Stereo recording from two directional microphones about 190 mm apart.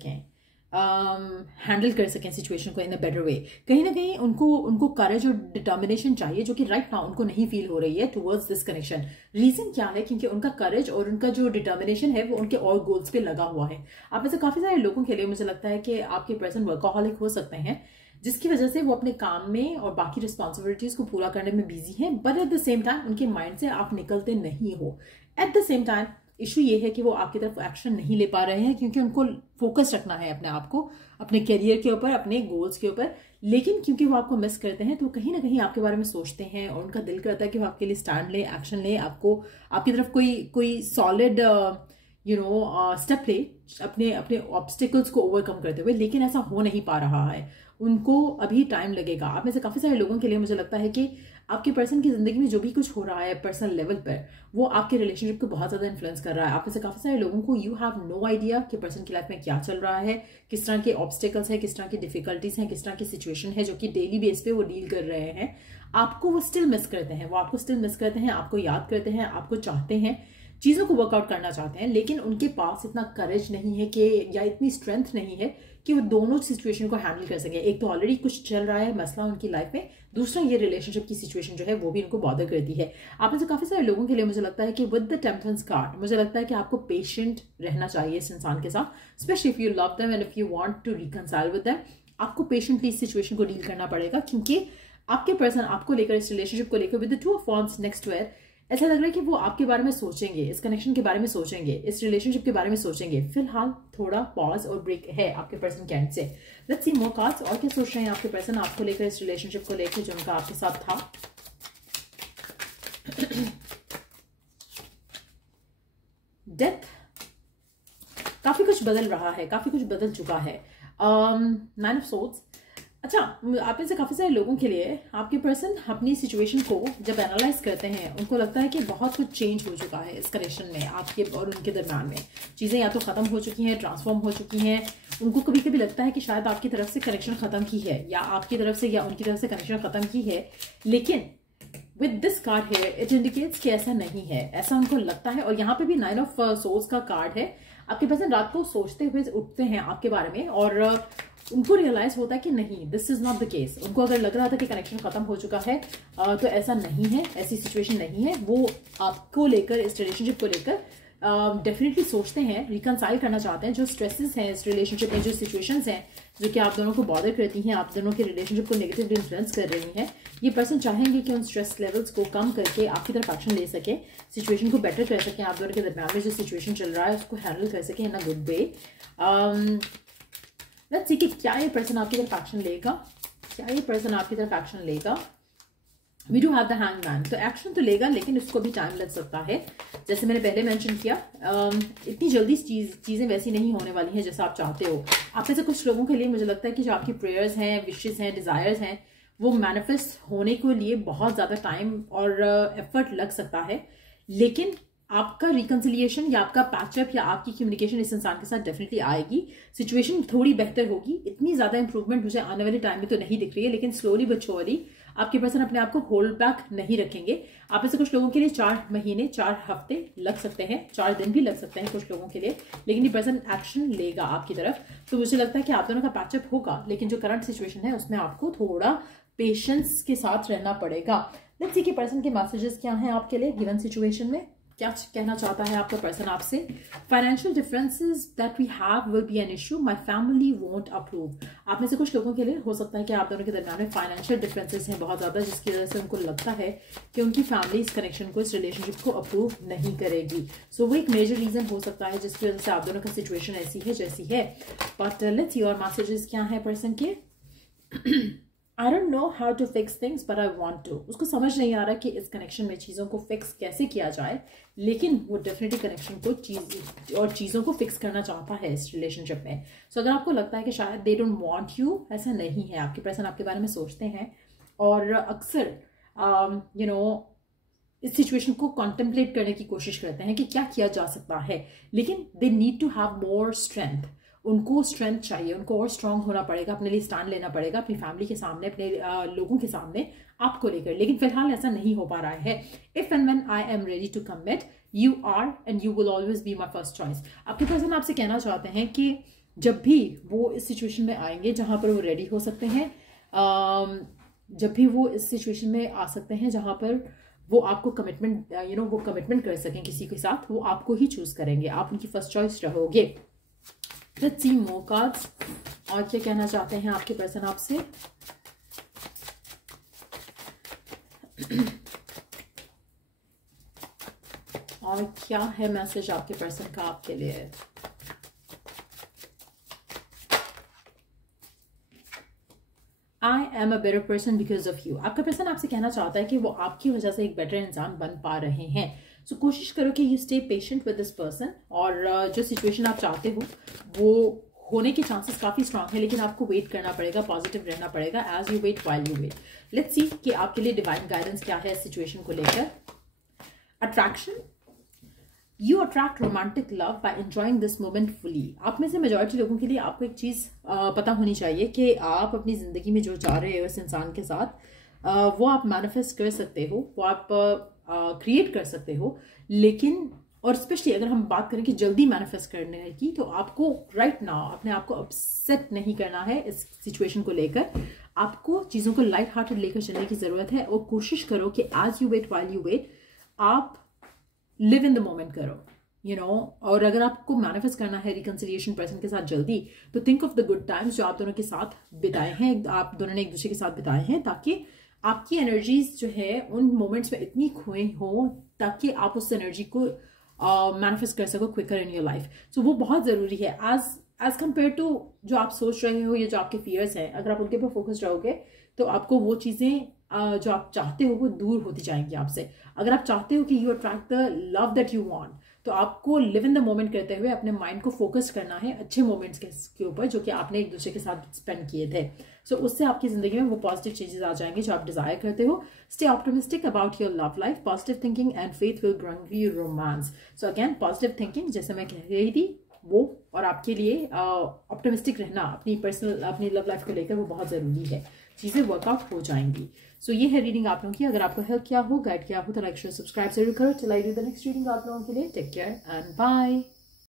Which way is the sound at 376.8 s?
45° right (ahead or behind).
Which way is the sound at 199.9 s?
45° right (ahead or behind).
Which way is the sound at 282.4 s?
45° right (ahead or behind).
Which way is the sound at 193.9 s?
45° right (ahead or behind).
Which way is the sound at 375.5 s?
45° right (ahead or behind).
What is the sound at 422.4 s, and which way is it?
Speech, 40° right (ahead or behind).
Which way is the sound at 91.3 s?
45° right (ahead or behind).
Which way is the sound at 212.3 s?
45° right (ahead or behind).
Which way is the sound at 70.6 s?
45° right (ahead or behind).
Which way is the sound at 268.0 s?
45° right (ahead or behind).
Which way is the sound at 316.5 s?
45° right (ahead or behind).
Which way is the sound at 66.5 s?
45° right (ahead or behind).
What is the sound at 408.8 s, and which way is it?
Speech, 45° right (ahead or behind).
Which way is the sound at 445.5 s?
40° right (ahead or behind).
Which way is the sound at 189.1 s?
45° right (ahead or behind).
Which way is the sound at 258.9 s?
40° right (ahead or behind).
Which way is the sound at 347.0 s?
45° right (ahead or behind).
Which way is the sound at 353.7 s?
40° right (ahead or behind).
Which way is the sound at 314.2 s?
40° right (ahead or behind).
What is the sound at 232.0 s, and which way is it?
A woman's voice, 10° right (ahead or behind).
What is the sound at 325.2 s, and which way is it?
Speech, 45° right (ahead or behind).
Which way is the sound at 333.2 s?
45° right (ahead or behind).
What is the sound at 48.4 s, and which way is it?
A woman's voice, 45° right (ahead or behind).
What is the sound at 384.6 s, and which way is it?
A woman's voice, 45° right (ahead or behind).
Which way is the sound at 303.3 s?
40° right (ahead or behind).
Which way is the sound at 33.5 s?
45° right (ahead or behind).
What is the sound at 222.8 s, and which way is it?
Speech, 40° right (ahead or behind).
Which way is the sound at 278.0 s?
45° right (ahead or behind).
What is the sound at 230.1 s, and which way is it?
A woman's voice, 30° right (ahead or behind).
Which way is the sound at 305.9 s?
40° right (ahead or behind).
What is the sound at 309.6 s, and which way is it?
Speech, 45° right (ahead or behind).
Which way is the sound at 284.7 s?
45° right (ahead or behind).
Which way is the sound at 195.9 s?
45° right (ahead or behind).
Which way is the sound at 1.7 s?
45° right (ahead or behind).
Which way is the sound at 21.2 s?
45° right (ahead or behind).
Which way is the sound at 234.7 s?
40° right (ahead or behind).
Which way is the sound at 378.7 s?
45° right (ahead or behind).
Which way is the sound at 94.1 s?
35° right (ahead or behind).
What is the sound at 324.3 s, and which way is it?
Chopping, 20° right (ahead or behind).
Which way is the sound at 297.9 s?
40° right (ahead or behind).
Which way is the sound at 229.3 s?
45° right (ahead or behind).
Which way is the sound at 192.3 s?
45° right (ahead or behind).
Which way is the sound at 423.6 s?
40° right (ahead or behind).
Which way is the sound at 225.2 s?
40° right (ahead or behind).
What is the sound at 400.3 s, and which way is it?
Speech, 45° right (ahead or behind).